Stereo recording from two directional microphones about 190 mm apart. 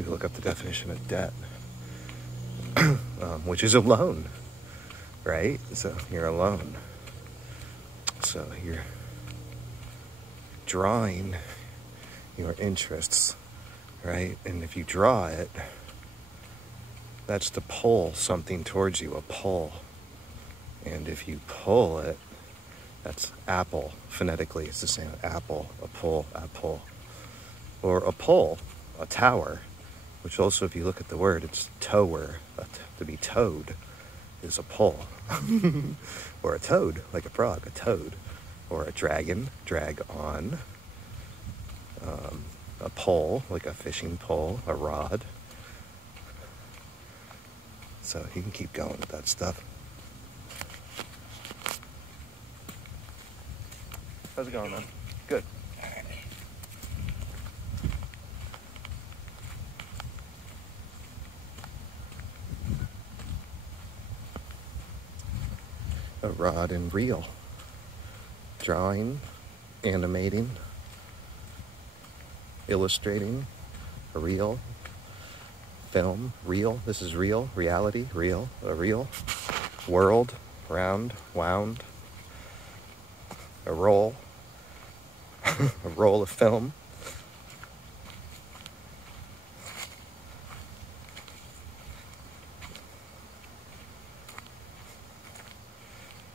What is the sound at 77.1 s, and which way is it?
Speech, 25° right (ahead or behind).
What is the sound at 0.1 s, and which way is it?
Speech, 10° right (ahead or behind).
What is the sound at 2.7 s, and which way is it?
Speech, 5° right (ahead or behind).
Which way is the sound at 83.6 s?
Centre (ahead or behind).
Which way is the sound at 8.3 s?
5° right (ahead or behind).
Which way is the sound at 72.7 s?
25° right (ahead or behind).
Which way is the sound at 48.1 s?
5° right (ahead or behind).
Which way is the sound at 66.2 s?
20° right (ahead or behind).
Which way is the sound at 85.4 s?
5° left (ahead or behind).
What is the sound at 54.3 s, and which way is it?
Speech, centre (ahead or behind).